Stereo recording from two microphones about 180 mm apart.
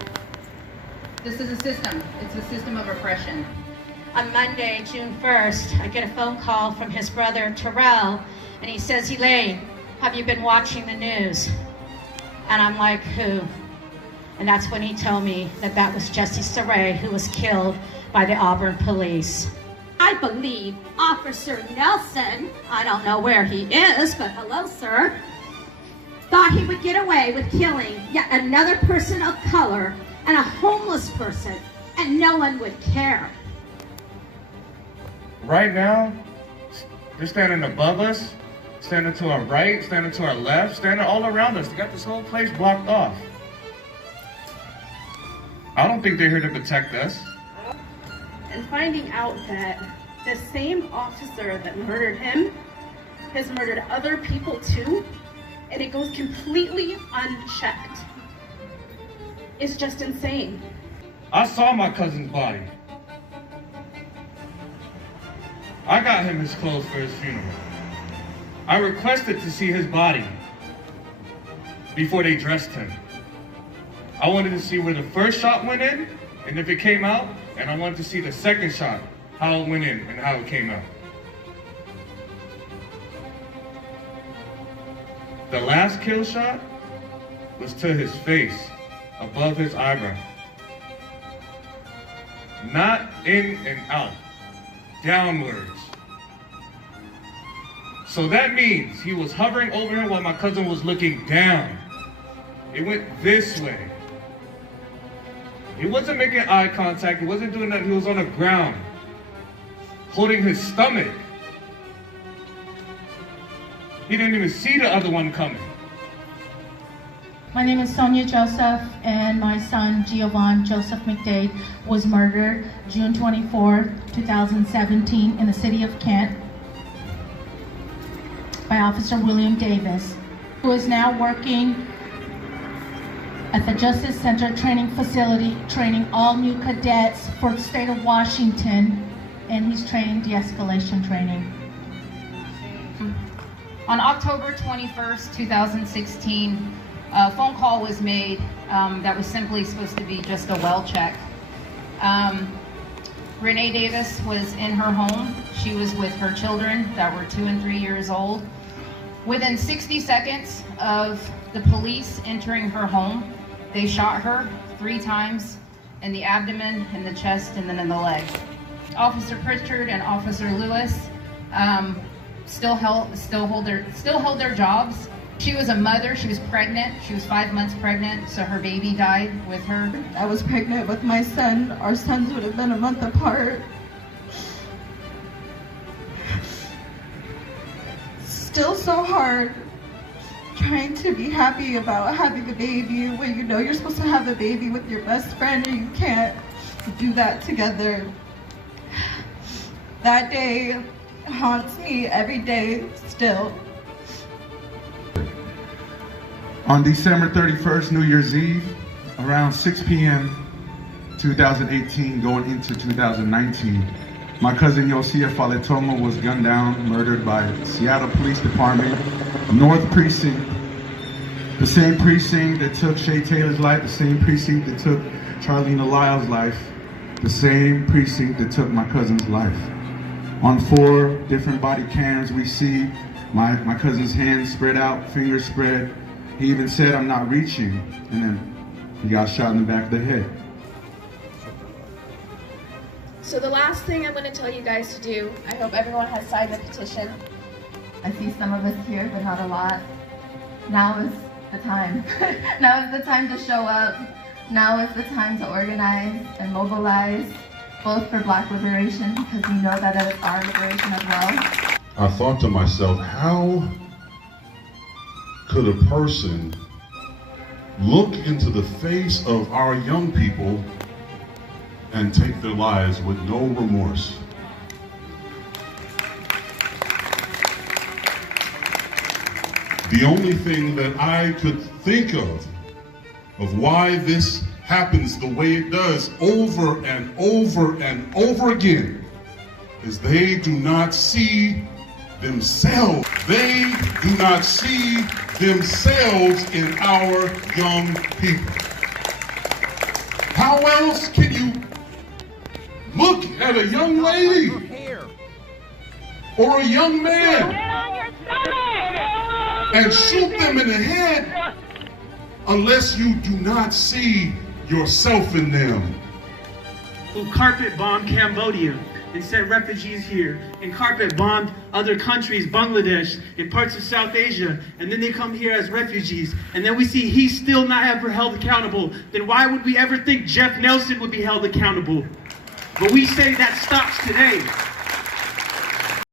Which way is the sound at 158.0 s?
35° left (ahead or behind).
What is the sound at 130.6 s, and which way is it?
A woman's voice, 15° left (ahead or behind).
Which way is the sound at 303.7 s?
75° left (ahead or behind).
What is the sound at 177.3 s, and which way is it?
A woman's voice, 40° left (ahead or behind).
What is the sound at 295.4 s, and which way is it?
Speech, 45° left (ahead or behind).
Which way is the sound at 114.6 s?
45° left (ahead or behind).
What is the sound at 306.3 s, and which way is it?
A man's voice, 70° left (ahead or behind).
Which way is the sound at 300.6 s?
60° left (ahead or behind).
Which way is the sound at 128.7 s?
35° left (ahead or behind).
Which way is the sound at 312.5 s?
75° left (ahead or behind).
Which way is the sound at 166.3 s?
35° left (ahead or behind).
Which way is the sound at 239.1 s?
30° left (ahead or behind).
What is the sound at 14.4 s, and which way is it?
A woman's voice, 40° left (ahead or behind).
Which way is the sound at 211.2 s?
35° left (ahead or behind).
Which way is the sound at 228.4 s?
30° left (ahead or behind).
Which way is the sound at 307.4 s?
Centre (ahead or behind).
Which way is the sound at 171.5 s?
45° left (ahead or behind).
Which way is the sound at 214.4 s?
35° left (ahead or behind).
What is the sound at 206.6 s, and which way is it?
Speech, 35° left (ahead or behind).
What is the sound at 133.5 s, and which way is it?
A woman's voice, 10° left (ahead or behind).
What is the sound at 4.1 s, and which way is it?
A woman's voice, 45° left (ahead or behind).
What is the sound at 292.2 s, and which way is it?
Speech, 35° left (ahead or behind).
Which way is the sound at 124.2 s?
40° left (ahead or behind).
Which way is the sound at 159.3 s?
35° left (ahead or behind).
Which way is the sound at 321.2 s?
15° left (ahead or behind).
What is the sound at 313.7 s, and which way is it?
A man's voice, 75° left (ahead or behind).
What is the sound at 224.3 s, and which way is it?
A man's voice, 55° left (ahead or behind).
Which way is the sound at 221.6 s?
35° left (ahead or behind).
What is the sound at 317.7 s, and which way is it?
Music, 40° left (ahead or behind).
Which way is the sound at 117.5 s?
35° left (ahead or behind).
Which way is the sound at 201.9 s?
35° left (ahead or behind).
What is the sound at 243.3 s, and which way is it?
A woman's voice, 80° left.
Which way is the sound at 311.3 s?
Centre (ahead or behind).